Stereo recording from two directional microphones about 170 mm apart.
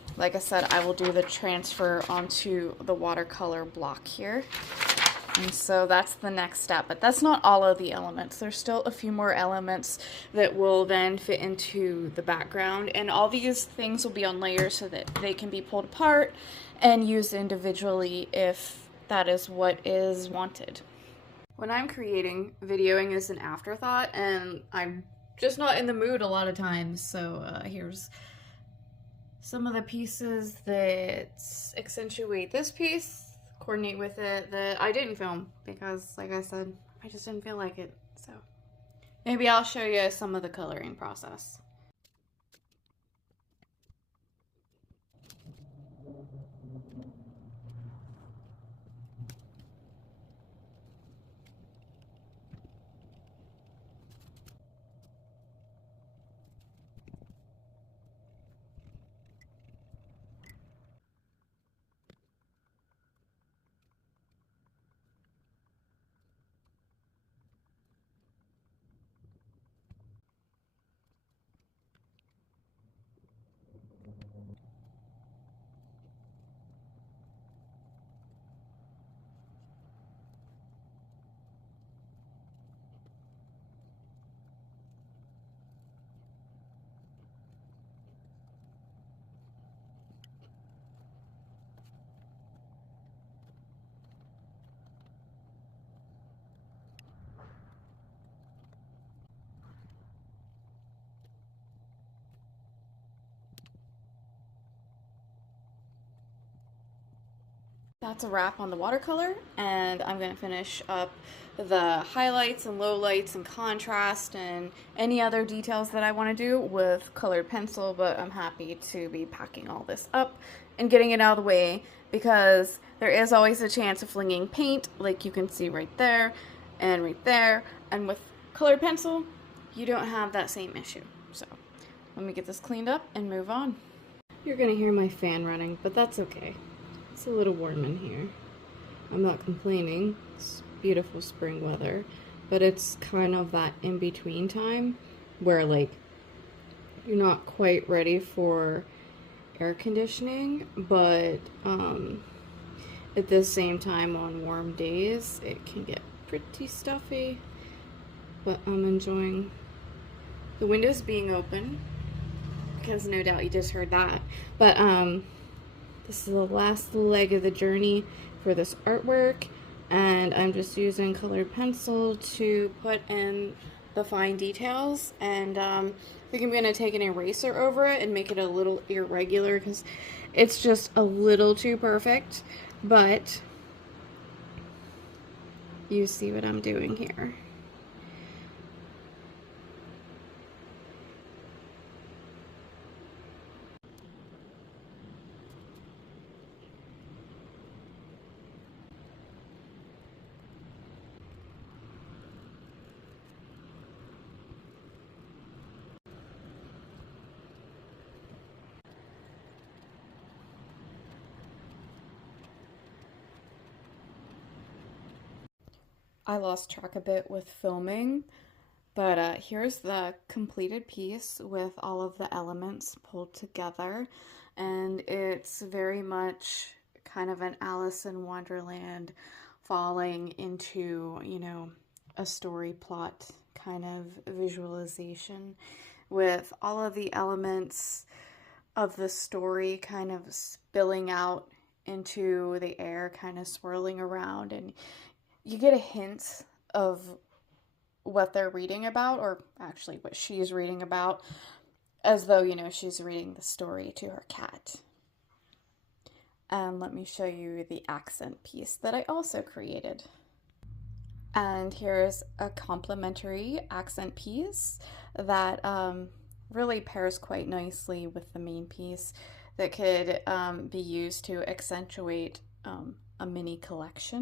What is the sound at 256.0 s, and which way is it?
A woman's voice, 25° left (ahead or behind).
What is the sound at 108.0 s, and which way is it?
A woman's voice, 20° left (ahead or behind).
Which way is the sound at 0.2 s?
15° left (ahead or behind).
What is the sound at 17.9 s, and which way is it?
Speech, centre (ahead or behind).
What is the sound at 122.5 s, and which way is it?
A woman's voice, 10° right (ahead or behind).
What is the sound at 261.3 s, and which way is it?
A woman's voice, 25° left (ahead or behind).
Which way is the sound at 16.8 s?
10° right (ahead or behind).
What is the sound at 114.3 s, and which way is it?
A woman's voice, centre (ahead or behind).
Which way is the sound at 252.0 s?
30° left (ahead or behind).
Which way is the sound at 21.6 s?
10° left (ahead or behind).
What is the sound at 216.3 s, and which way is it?
Speech, 30° left (ahead or behind).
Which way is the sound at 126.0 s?
Centre (ahead or behind).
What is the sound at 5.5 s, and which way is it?
Speech, 10° left (ahead or behind).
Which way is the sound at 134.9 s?
65° right (ahead or behind).